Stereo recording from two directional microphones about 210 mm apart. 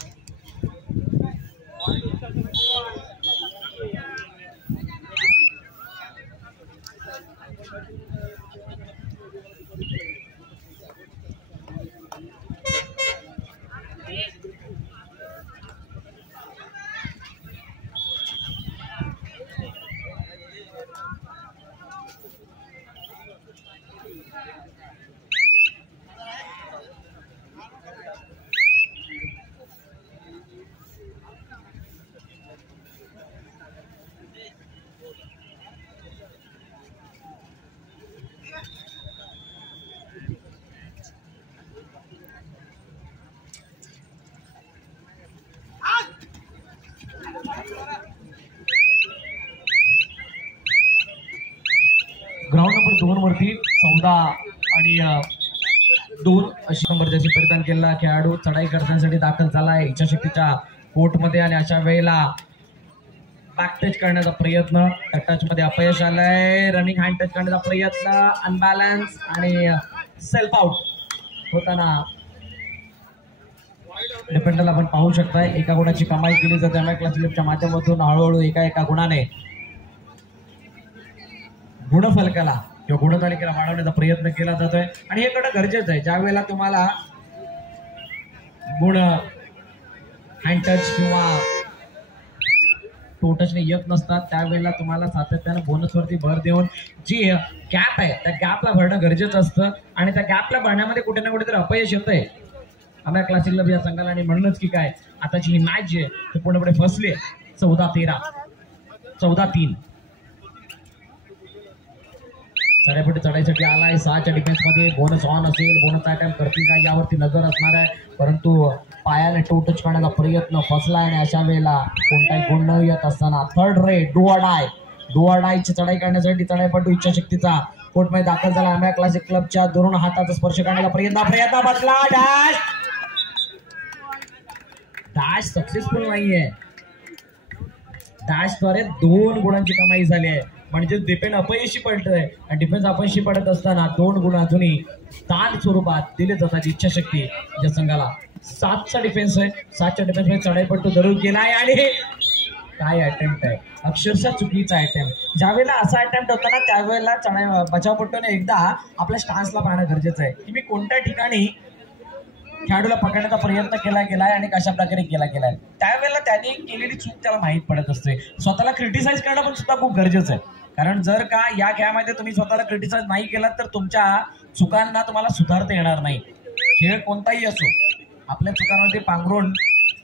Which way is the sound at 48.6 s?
40° right (ahead or behind).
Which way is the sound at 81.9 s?
40° left (ahead or behind).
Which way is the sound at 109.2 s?
55° left (ahead or behind).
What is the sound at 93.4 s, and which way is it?
Speech, 55° left (ahead or behind).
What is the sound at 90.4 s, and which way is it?
Speech, 50° left (ahead or behind).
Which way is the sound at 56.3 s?
60° left (ahead or behind).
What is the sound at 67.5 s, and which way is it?
Speech, 55° left (ahead or behind).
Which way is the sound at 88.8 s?
40° left (ahead or behind).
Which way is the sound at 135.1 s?
45° left (ahead or behind).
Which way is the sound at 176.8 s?
35° left (ahead or behind).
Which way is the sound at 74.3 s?
50° left (ahead or behind).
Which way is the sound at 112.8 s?
50° left (ahead or behind).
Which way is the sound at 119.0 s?
35° left (ahead or behind).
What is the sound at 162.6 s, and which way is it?
A man's voice, 35° left (ahead or behind).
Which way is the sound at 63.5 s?
55° left (ahead or behind).